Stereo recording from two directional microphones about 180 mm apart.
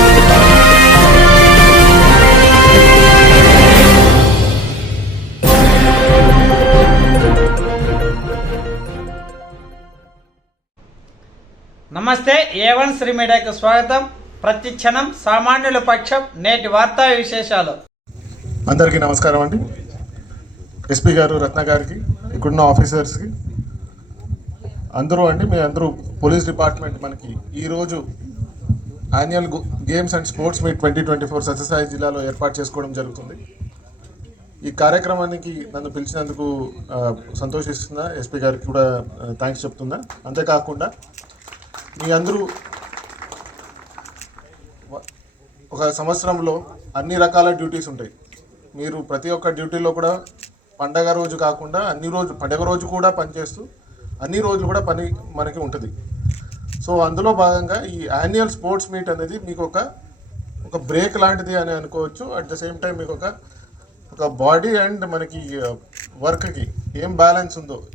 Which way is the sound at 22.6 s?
20° right (ahead or behind).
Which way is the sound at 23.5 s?
20° right (ahead or behind).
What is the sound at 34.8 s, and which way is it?
Speech, 25° right (ahead or behind).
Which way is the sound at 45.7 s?
25° right (ahead or behind).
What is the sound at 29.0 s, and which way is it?
Speech, 20° right (ahead or behind).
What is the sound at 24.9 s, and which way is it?
Speech, 25° right (ahead or behind).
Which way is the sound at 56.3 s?
30° left (ahead or behind).